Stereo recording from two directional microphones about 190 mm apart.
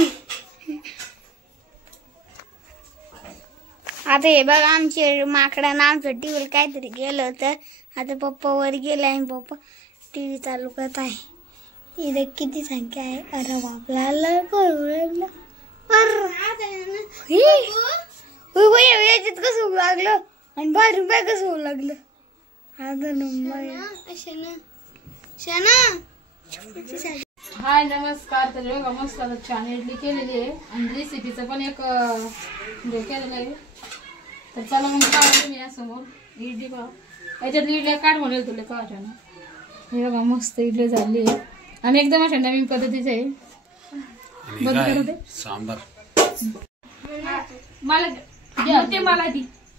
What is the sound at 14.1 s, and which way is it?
A child's voice, 15° right (ahead or behind).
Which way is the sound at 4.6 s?
20° right (ahead or behind).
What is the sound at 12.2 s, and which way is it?
Speech, 40° right (ahead or behind).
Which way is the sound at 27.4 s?
Centre (ahead or behind).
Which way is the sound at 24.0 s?
25° left (ahead or behind).